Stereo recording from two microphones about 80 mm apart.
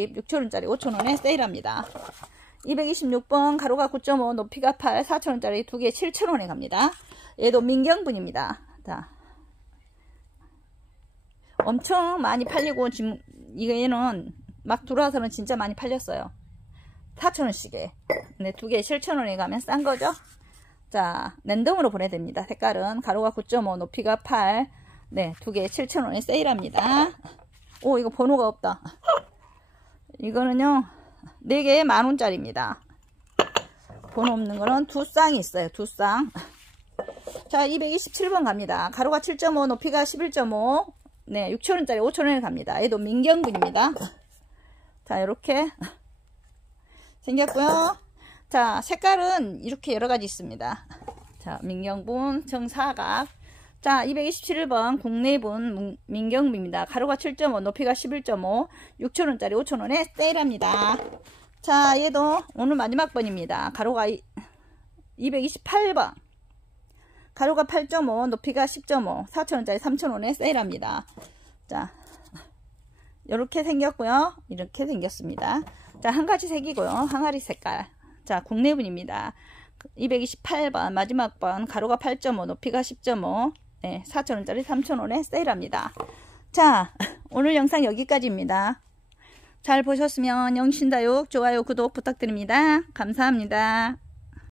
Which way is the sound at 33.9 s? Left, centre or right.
Right.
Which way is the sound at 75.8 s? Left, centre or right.
Right.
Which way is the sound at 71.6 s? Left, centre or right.
Right.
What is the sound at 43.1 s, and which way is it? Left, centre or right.
Speech, right.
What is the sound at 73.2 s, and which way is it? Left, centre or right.
Speech, right.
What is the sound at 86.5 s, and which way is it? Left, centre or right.
Speech, left.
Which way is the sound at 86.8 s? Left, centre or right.
Left.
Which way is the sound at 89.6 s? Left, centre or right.
Centre.